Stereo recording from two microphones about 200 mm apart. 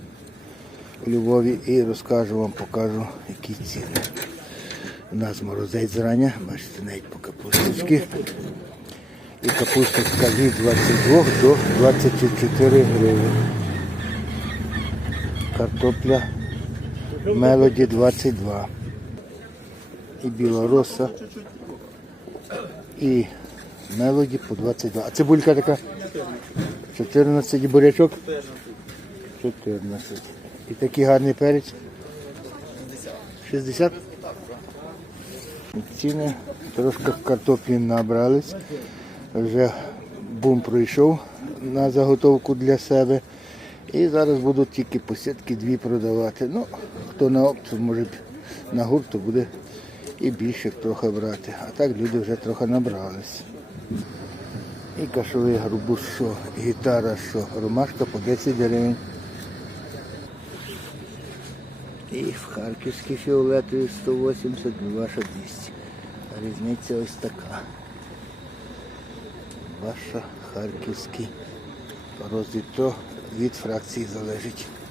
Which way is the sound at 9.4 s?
60° left (ahead or behind).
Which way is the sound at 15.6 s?
5° left (ahead or behind).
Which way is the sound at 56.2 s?
Centre (ahead or behind).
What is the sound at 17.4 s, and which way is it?
Speech, 5° left (ahead or behind).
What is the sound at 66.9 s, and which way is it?
Speech, 5° right (ahead or behind).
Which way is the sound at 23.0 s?
Centre (ahead or behind).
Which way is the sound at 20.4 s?
5° right (ahead or behind).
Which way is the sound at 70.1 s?
Centre (ahead or behind).